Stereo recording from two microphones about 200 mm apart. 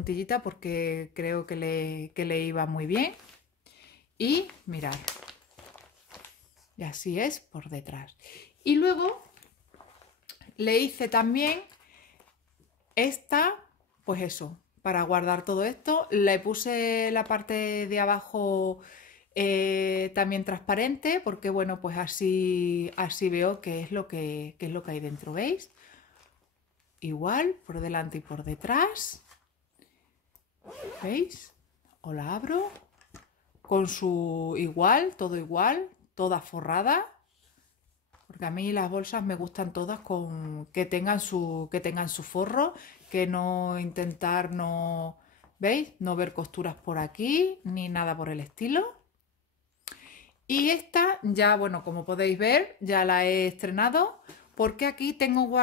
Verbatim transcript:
puntillita porque creo que le, que le iba muy bien. Y mirad, y así es por detrás. Y luego le hice también esta, pues eso, para guardar todo esto. Le puse la parte de abajo eh, también transparente, porque bueno, pues así, así veo qué es lo que, qué es lo que hay dentro, ¿veis? Igual, por delante y por detrás. ¿Veis? O la abro con su igual, todo igual, toda forrada. Porque a mí las bolsas me gustan todas con que tengan su, que tengan su forro, que no intentar no, ¿veis? No ver costuras por aquí, ni nada por el estilo. Y esta ya, bueno, como podéis ver, ya la he estrenado, porque aquí tengo guardada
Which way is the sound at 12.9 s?
45° left (ahead or behind).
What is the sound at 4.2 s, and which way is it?
Speech, 55° left (ahead or behind).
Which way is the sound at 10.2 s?
50° left (ahead or behind).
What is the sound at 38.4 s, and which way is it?
A woman's voice, 45° left (ahead or behind).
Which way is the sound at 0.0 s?
50° left (ahead or behind).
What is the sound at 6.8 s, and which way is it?
Speech, 40° left (ahead or behind).